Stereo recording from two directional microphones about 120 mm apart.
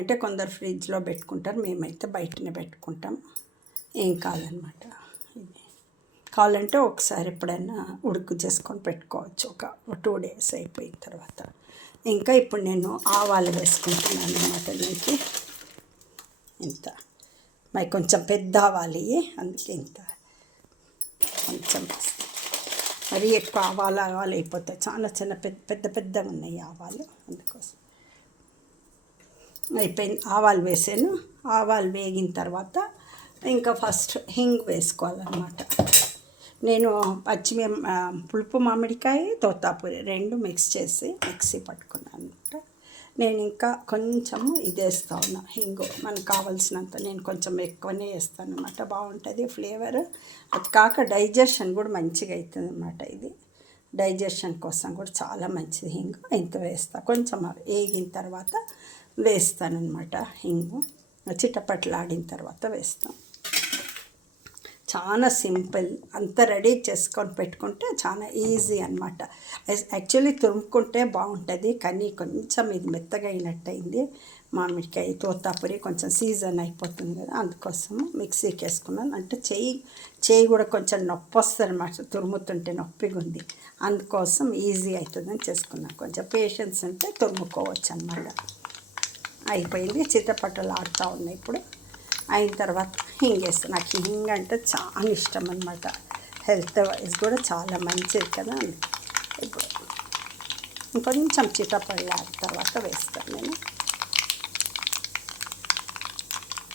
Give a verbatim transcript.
అంటే కొందరు ఫ్రిడ్జ్లో పెట్టుకుంటారు, మేమైతే బయటనే పెట్టుకుంటాం, ఏం కాదనమాట. ఇది కావాలంటే ఒకసారి ఎప్పుడైనా ఉడుకు చేసుకొని పెట్టుకోవచ్చు ఒక టూ డేస్ అయిపోయిన తర్వాత. ఇంకా ఇప్పుడు నేను ఆవాలు వేసుకుంటున్నాను అన్నమాట. దీనికి ఇంత మరి కొంచెం పెద్ద ఆవాలి, అందుకే ఇంత కొంచెం మరి ఎక్కువ ఆవాలు ఆవాలు అయిపోతాయి, చాలా చిన్న పెద్ద పెద్ద పెద్దగా ఉన్నాయి ఆవాలు, అందుకోసం. అయిపోయింది, ఆవాలు వేసాను. ఆవాలు వేగిన తర్వాత ఇంకా ఫస్ట్ హింగ్ వేసుకోవాలన్నమాట. నేను పచ్చిమి పులుపు మామిడికాయ తోతాపూరి రెండు మిక్స్ చేసి మిక్సీ పట్టుకున్నాను అనమాట. నేను ఇంకా కొంచెము ఇది వేస్తా ఉన్నా, హింగు మనకు కావాల్సినంత. నేను కొంచెం ఎక్కువనే వేస్తాను అనమాట, బాగుంటుంది ఫ్లేవర్. అది కాక డైజెషన్ కూడా మంచిగా అవుతుంది అనమాట. ఇది డైజెషన్ కోసం కూడా చాలా మంచిది హింగు. ఇంత వేస్తా, కొంచెం వేగిన తర్వాత వేస్తానన్నమాట. హింగు చిట్టపట్లాడిన తర్వాత వేస్తాం. చాలా సింపుల్, అంత రెడీ చేసుకొని పెట్టుకుంటే చాలా ఈజీ అనమాట. యాక్చువల్లీ తురుముకుంటే బాగుంటుంది, కానీ కొంచెం ఇది మెత్తగా అయినట్టయింది. మామిడికాయ తోతాపురి కొంచెం సీజన్ అయిపోతుంది కదా, అందుకోసము మిక్సీకి వేసుకున్నాను. అంటే చెయ్యి చెయ్యి కూడా కొంచెం నొప్పి వస్తుంది అనమాట, తురుముతుంటే నొప్పిగా ఉంది, అందుకోసం ఈజీ అవుతుందని చేసుకున్నాను. కొంచెం పేషెన్స్ ఉంటే తురుముకోవచ్చు అనమాట. అయిపోయింది, చిత్తపట్టలు ఆడుతూ ఉన్నాయి. ఇప్పుడు అయిన తర్వాత హింగ్ వేస్తాను. నాకు హింగ్ అంటే చాలా ఇష్టం అనమాట, హెల్త్ వైజ్ కూడా చాలా మంచిది కదా. ఇప్పుడు ఇంకొంచెం చిట్టపడి ఆడిన తర్వాత వేస్తాను నేను.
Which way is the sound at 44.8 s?
35° right (ahead or behind).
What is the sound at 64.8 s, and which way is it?
Speech, 30° right (ahead or behind).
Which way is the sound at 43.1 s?
25° right (ahead or behind).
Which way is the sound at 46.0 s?
35° right (ahead or behind).